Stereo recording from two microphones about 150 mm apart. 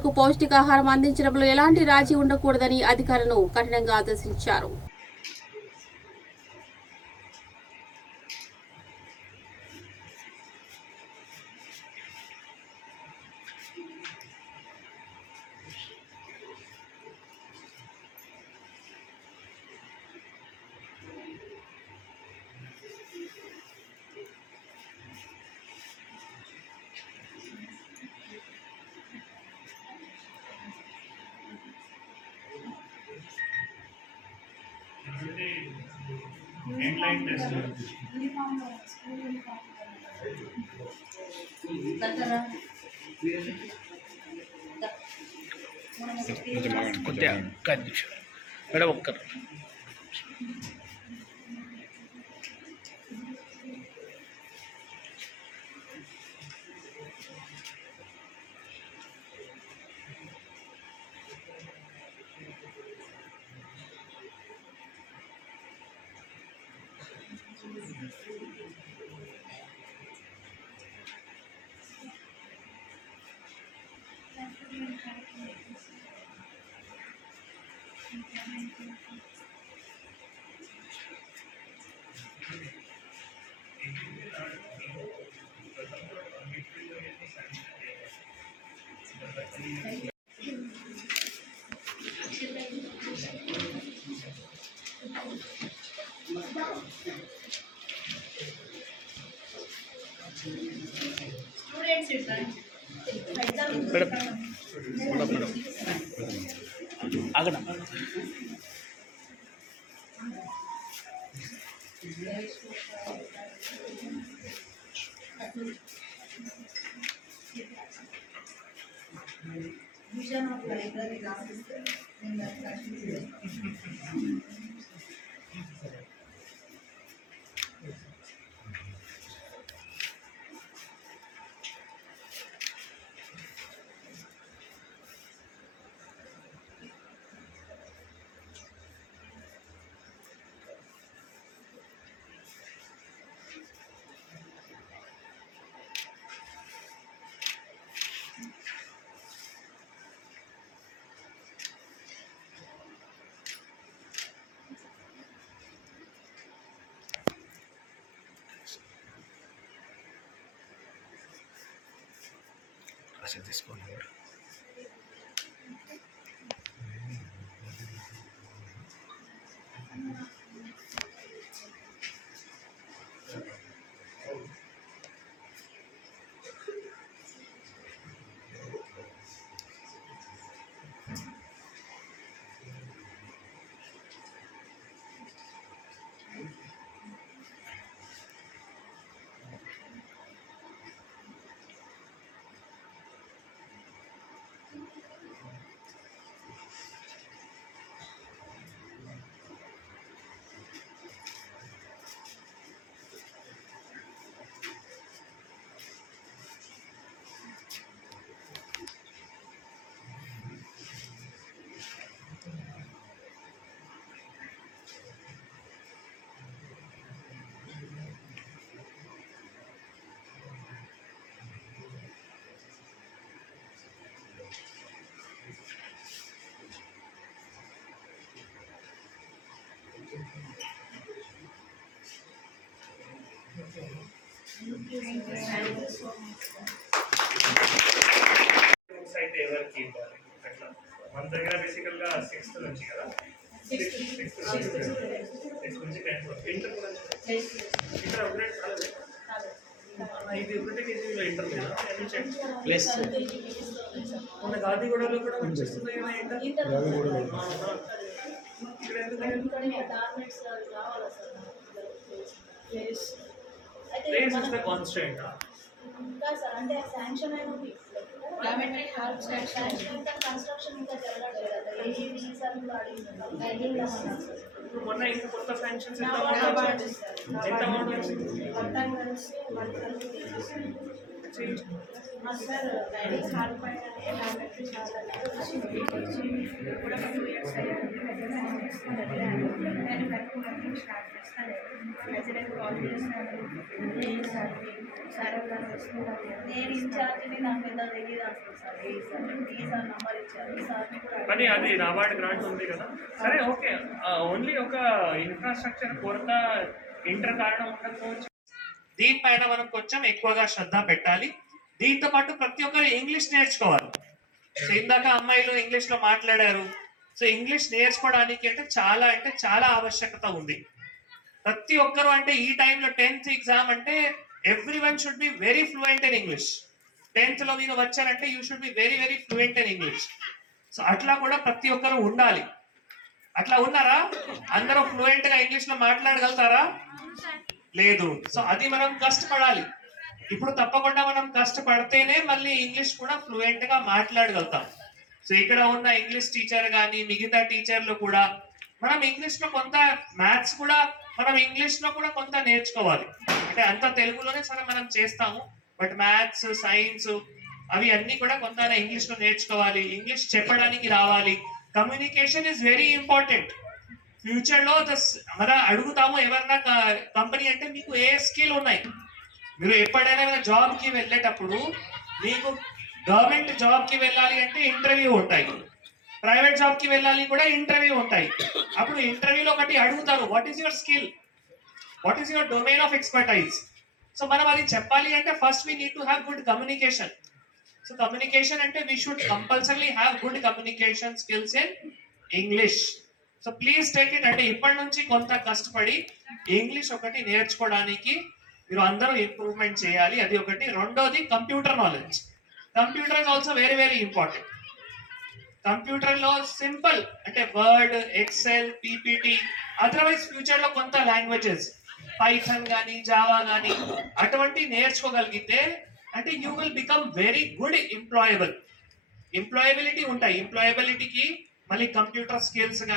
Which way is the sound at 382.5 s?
50° right (ahead or behind).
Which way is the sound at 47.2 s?
5° right (ahead or behind).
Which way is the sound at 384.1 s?
50° right (ahead or behind).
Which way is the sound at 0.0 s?
Centre (ahead or behind).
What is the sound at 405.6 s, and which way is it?
A man's voice, 50° right (ahead or behind).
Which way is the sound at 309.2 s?
60° right (ahead or behind).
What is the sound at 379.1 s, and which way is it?
A woman's voice, 50° right (ahead or behind).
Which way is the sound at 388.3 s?
50° right (ahead or behind).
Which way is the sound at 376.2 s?
50° right (ahead or behind).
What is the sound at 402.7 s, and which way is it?
A man's voice, 50° right (ahead or behind).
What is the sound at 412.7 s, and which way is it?
A man's voice, 45° right (ahead or behind).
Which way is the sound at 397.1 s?
50° right (ahead or behind).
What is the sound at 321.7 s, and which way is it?
Speech, 55° right (ahead or behind).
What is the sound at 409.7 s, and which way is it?
A man's voice, 50° right (ahead or behind).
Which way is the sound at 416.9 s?
45° right (ahead or behind).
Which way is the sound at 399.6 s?
50° right (ahead or behind).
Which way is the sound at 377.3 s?
50° right (ahead or behind).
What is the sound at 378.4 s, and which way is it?
Speech, 30° right (ahead or behind).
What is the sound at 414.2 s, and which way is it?
A man's voice, 45° right (ahead or behind).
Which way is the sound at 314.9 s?
60° right (ahead or behind).